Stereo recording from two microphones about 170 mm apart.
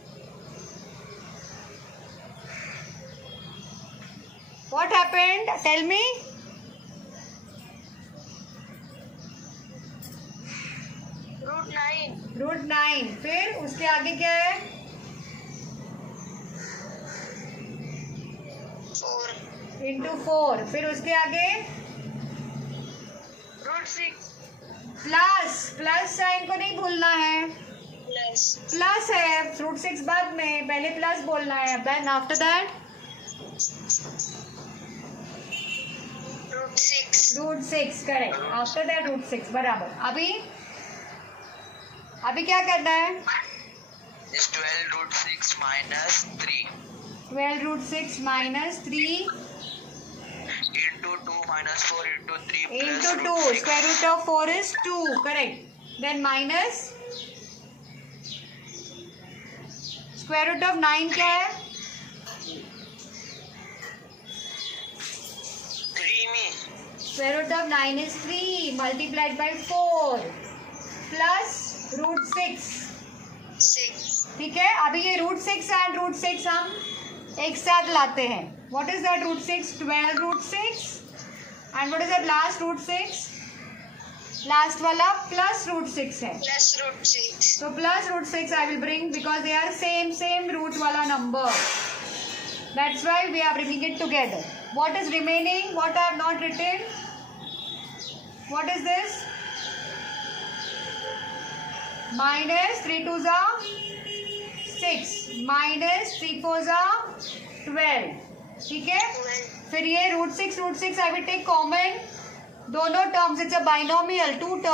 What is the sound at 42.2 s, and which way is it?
A woman's voice, 5° left (ahead or behind).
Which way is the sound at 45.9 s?
85° left.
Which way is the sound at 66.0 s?
90° left.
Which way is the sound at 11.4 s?
90° left.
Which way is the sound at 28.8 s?
5° left (ahead or behind).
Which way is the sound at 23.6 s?
90° left.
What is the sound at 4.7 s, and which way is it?
A woman's voice, centre (ahead or behind).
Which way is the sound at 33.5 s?
35° left (ahead or behind).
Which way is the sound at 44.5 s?
85° left.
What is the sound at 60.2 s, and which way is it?
A woman's voice, centre (ahead or behind).